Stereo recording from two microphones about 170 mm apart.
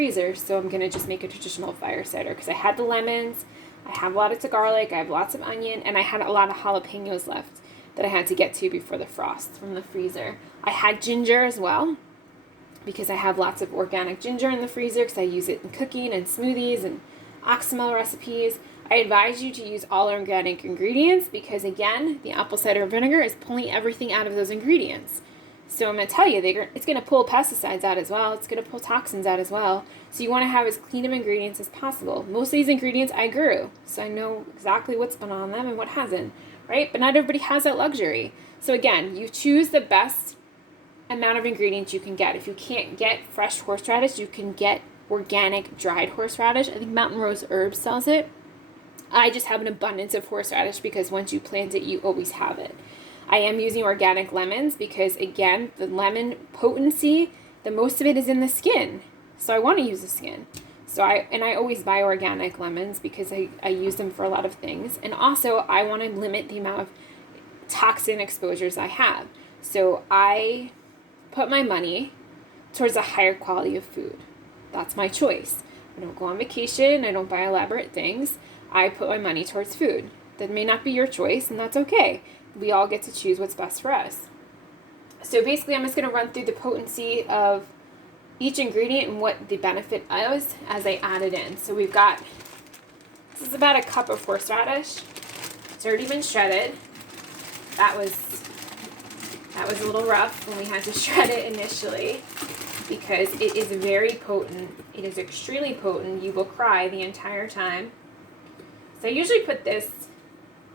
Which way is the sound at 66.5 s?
25° right (ahead or behind).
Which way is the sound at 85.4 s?
20° right (ahead or behind).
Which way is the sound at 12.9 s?
25° right (ahead or behind).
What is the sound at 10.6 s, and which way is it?
A woman's voice, 25° right (ahead or behind).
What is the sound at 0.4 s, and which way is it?
A woman's voice, 20° right (ahead or behind).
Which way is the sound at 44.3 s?
25° right (ahead or behind).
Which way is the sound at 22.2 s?
25° right (ahead or behind).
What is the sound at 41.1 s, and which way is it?
A woman's voice, 30° right (ahead or behind).